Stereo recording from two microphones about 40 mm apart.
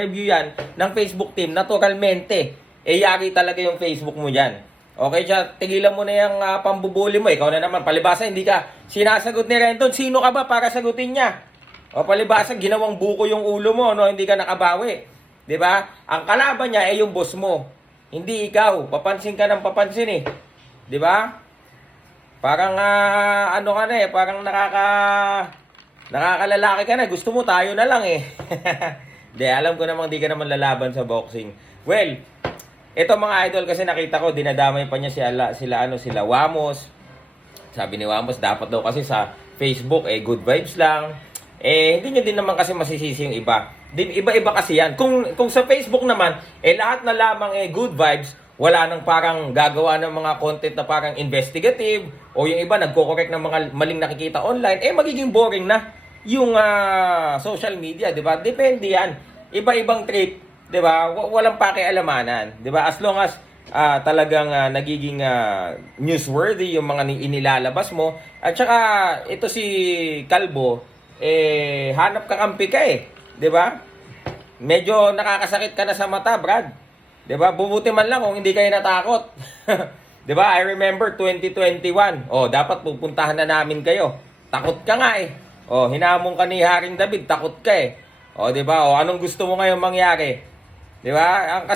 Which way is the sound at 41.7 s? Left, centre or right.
Left.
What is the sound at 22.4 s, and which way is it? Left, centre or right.
A woman's voice, right.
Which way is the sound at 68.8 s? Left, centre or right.
Right.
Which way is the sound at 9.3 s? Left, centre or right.
Right.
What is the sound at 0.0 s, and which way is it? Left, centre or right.
A woman's voice, right.